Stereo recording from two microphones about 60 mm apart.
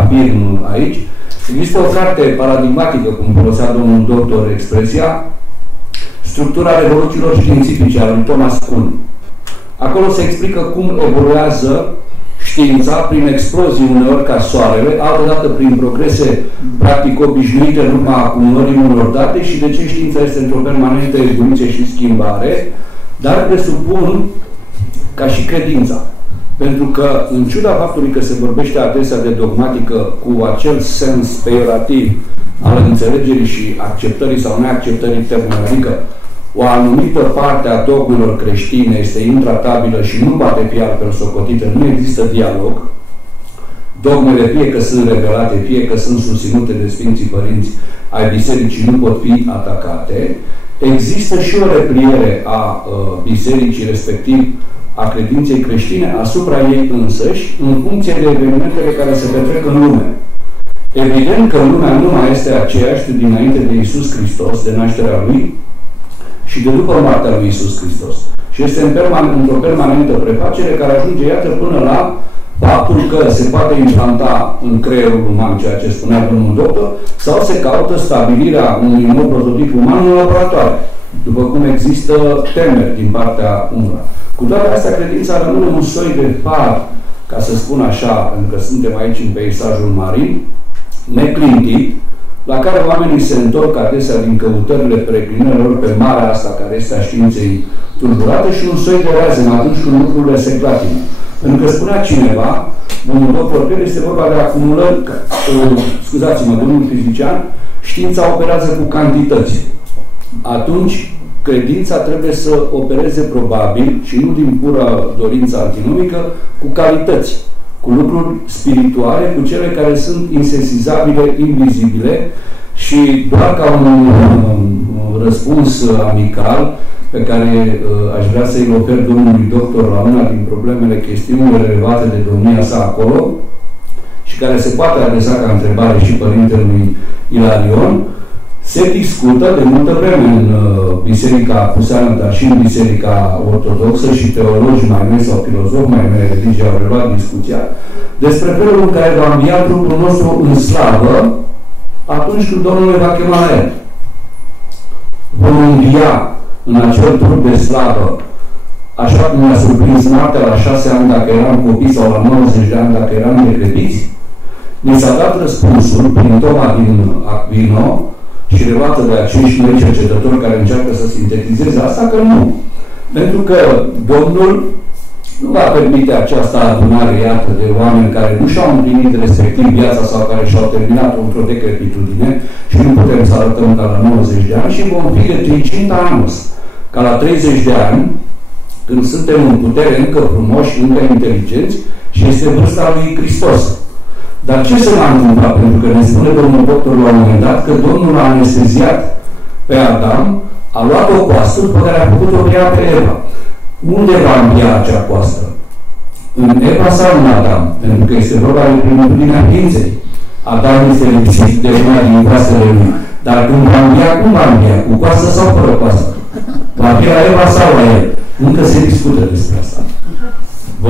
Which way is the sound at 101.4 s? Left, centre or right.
Left.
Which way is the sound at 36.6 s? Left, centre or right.
Left.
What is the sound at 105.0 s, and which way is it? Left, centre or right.
Speech, left.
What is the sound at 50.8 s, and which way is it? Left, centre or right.
A man's voice, left.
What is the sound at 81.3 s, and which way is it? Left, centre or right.
A man's voice, left.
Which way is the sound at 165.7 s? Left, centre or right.
Centre.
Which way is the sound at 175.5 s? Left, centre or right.
Left.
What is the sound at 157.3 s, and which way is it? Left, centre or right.
A man's voice, left.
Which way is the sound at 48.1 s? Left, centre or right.
Left.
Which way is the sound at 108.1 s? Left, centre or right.
Left.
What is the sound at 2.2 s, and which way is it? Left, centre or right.
A man's voice, left.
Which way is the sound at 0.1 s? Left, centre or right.
Left.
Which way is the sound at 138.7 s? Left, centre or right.
Left.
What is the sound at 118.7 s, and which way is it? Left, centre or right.
A man's voice, left.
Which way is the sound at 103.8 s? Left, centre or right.
Left.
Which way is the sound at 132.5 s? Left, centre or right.
Left.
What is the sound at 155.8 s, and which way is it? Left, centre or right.
Speech, left.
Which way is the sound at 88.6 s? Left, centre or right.
Left.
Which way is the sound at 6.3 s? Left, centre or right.
Left.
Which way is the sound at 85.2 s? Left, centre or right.
Left.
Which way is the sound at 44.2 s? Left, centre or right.
Left.